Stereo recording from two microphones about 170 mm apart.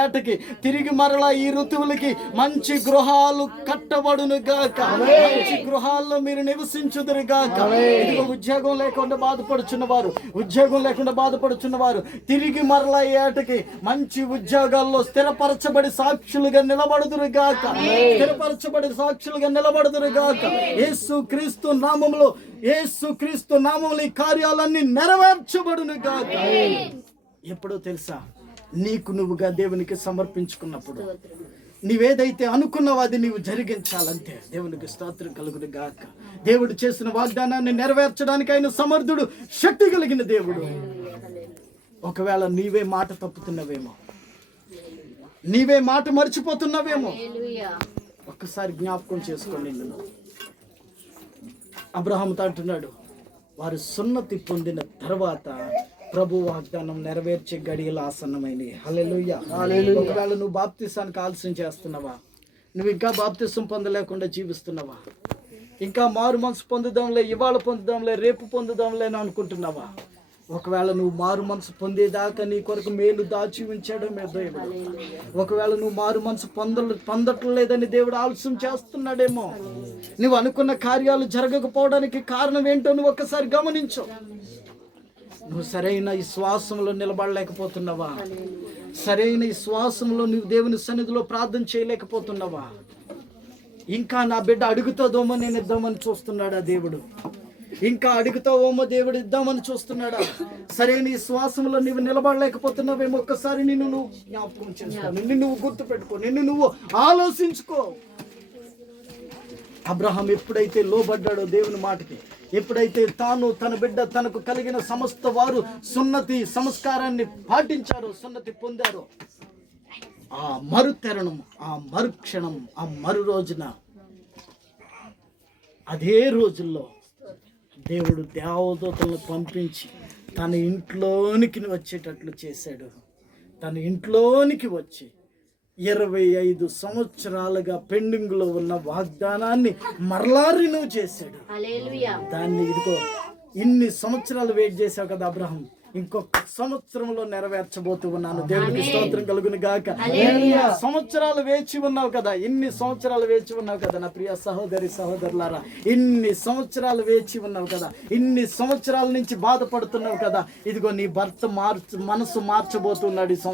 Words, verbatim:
తిరిగి మరలా ఈ ఋతువులకి మంచి గృహాలు కట్టబడును గాక, మంచి గృహాల్లో మీరు నివసించుదురు గాక. ఇదిగో ఉద్యోగం లేకుండా బాధపడుచున్న వారు, ఉద్యోగం లేకుండా బాధపడుచున్న వారు తిరిగి మరలా ఈ ఏటకి మంచి ఉద్యోగాల్లో స్థిరపరచబడి సాక్షులుగా నిలబడుదురు గాక, స్థిరపరచబడి సాక్షులుగా నిలబడుదురు గాక. యేసు క్రీస్తు నామములో, యేసు క్రీస్తు నామములో ఈ కార్యాలన్నీ నెరవేర్చబడును గాక. ఎప్పుడో తెలుసా, నీకు నువ్వుగా దేవునికి సమర్పించుకున్నప్పుడు నీవేదైతే అనుకున్నావో అది నీవు జరిగించాలంతే. దేవునికి స్తోత్రం కలుగును గాక. దేవుడు చేసిన వాగ్దానాన్ని నెరవేర్చడానికి ఆయన సమర్థుడు, శక్తి కలిగిన దేవుడు. ఒకవేళ నీవే మాట తప్పుతున్నవేమో, నీవే మాట మర్చిపోతున్నావేమో, ఒక్కసారి జ్ఞాపకం చేసుకోండి. అబ్రహాముతో అంటున్నాడు, వారు సున్నతి పొందిన తర్వాత ప్రభు వాగ్దానం నెరవేర్చే గడియలు ఆసన్నమైనవి. హల్లెలూయా. ఒకవేళ నువ్వు బాప్తిసానికి ఆలస్యం చేస్తున్నావా, నువ్వు ఇంకా బాప్తిసం పొందలేకుండా జీవిస్తున్నావా, ఇంకా మారు మనసు పొందుదాంలే, ఇవాళ పొందుదాంలే, రేపు పొందుదాంలే అని అనుకుంటున్నావా? ఒకవేళ నువ్వు మారు మనసు పొందేదాకా నీ కొరకు మేలు దాచి ఉంచాడు దేవుడు. ఒకవేళ నువ్వు మారు మనసు పొంద పొందటం లేదని దేవుడు ఆలస్యం చేస్తున్నాడేమో. నువ్వు అనుకున్న కార్యాలు జరగకపోవడానికి కారణం ఏంటో నువ్వు ఒక్కసారి గమనించు. నువ్వు సరైన విశ్వాసంలో నిలబడలేకపోతున్నావా? సరైన విశ్వాసంలో నువ్వు దేవుని సన్నిధిలో ప్రార్థన చేయలేకపోతున్నావా? ఇంకా నా బిడ్డ అడుగుతాదోమో నేను ఇద్దామని చూస్తున్నాడా దేవుడు? ఇంకా అడుగుతావేమో దేవుడు ఇద్దామని చూస్తున్నాడా? సరైన విశ్వాసంలో నువ్వు నిలబడలేకపోతున్నావేమో. ఒక్కసారి నిన్ను నువ్వు జ్ఞాపకం చేసుకో, నిన్ను నువ్వు గుర్తు పెట్టుకో, నిన్ను నువ్వు ఆలోచించుకో. అబ్రహాం ఎప్పుడైతే లోబడ్డాడో దేవుని మాటకి, ఎప్పుడైతే తాను తన బిడ్డ తనకు కలిగిన సమస్త వారు సున్నతి సంస్కారాన్ని పాటించారో, సున్నతి పొందారో, ఆ మరు తెరణం, ఆ మరుక్షణం, ఆ మరు రోజున, అదే రోజుల్లో దేవుడు దేవదూతలను పంపించి తన ఇంట్లోనికి వచ్చేటట్లు చేశాడు. తన ఇంట్లోనికి వచ్చి ఇరవై ఐదు సంవత్సరాలుగా పెండింగ్ లో ఉన్న వాగ్దానాన్ని మరలా రిన్యూ చేశాడు. దాన్ని ఇదిగో ఇన్ని సంవత్సరాలు వెయిట్ చేశావు కదా అబ్రహాం, ఇంకొక సంవత్సరంలో నెరవేర్చబోతూ ఉన్నాను. దేవుడికి స్తోత్రం కలుగును గాక. సంవత్సరాలు వేచి ఉన్నావు కదా, ఇన్ని సంవత్సరాలు వేచి ఉన్నావు కదా నా ప్రియ సహోదరి సహోదరులారా, ఇన్ని సంవత్సరాలు వేచి ఉన్నావు కదా, ఇన్ని సంవత్సరాల నుంచి బాధపడుతున్నావు కదా. ఇదిగో నీ భర్త మార్చు మనసు మార్చబోతున్నాడు.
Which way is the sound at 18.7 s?
10° left (ahead or behind).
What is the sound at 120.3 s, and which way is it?
Speech, 15° left (ahead or behind).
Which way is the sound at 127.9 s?
10° left (ahead or behind).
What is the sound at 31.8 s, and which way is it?
A man's voice, centre (ahead or behind).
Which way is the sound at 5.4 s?
10° left (ahead or behind).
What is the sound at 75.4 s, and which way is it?
A man's voice, 15° left (ahead or behind).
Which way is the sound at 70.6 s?
10° left (ahead or behind).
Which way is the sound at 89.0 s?
15° left (ahead or behind).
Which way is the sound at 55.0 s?
10° left (ahead or behind).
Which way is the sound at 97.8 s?
70° left (ahead or behind).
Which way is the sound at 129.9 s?
20° left (ahead or behind).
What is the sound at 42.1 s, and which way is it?
A man's voice, centre (ahead or behind).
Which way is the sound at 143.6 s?
20° left (ahead or behind).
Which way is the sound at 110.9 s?
15° left (ahead or behind).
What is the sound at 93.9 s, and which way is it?
Speech, 5° left (ahead or behind).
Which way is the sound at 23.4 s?
10° left (ahead or behind).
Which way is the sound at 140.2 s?
15° left (ahead or behind).